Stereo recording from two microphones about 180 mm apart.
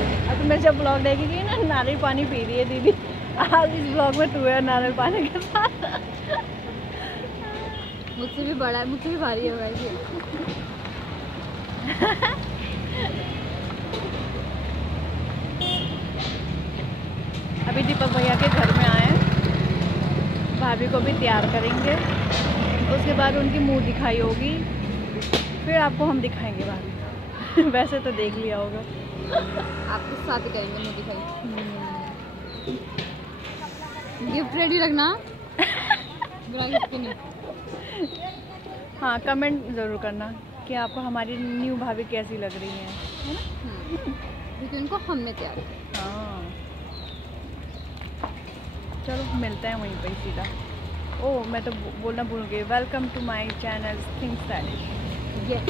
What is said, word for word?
अब तो मेरे जब ब्लॉग देखेगी ना, नारियल पानी पी रही है दीदी। आज इस ब्लॉग में तू है नारियल पानी के साथ। मुझसे भी बड़ा है, मुझसे भी भारी है भाई। अभी दीपक भैया के घर में आए, भाभी को भी तैयार करेंगे, उसके बाद उनकी मुंह दिखाई होगी, फिर आपको हम दिखाएंगे भाभी। वैसे तो देख लिया होगा, आपके साथ ही करेंगे मुंह दिखाई। गिफ्ट रेडी रखना। गिफ्ट नहीं। हाँ, कमेंट ज़रूर करना कि आपको हमारी न्यू भाभी कैसी लग रही है, है ना? क्योंकि उनको हमने तैयार किया। हाँ, चलो मिलते हैं वहीं पर सीधा। ओह, मैं तो बोलना भूल गई। Welcome to my channel think stylish.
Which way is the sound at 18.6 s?
5° left (ahead or behind).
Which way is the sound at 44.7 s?
20° right (ahead or behind).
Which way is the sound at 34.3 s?
20° right (ahead or behind).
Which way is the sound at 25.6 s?
10° left (ahead or behind).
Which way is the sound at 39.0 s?
10° left (ahead or behind).